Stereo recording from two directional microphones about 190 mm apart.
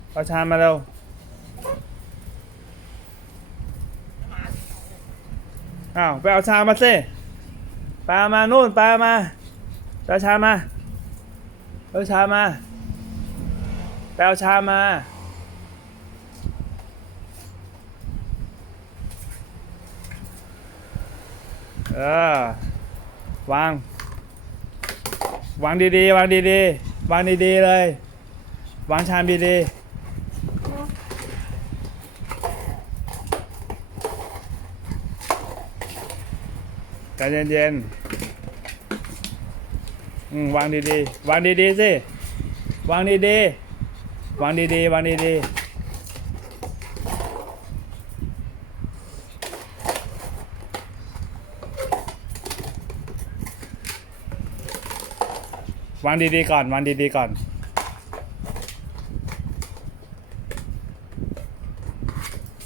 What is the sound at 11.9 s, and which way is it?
Speech, 20° right (ahead or behind).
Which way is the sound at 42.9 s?
25° right (ahead or behind).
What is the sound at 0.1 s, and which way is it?
A man's voice, 15° right (ahead or behind).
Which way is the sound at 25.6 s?
15° right (ahead or behind).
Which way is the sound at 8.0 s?
15° right (ahead or behind).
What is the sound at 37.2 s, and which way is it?
Speech, 20° right (ahead or behind).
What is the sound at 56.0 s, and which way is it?
Speech, 30° right (ahead or behind).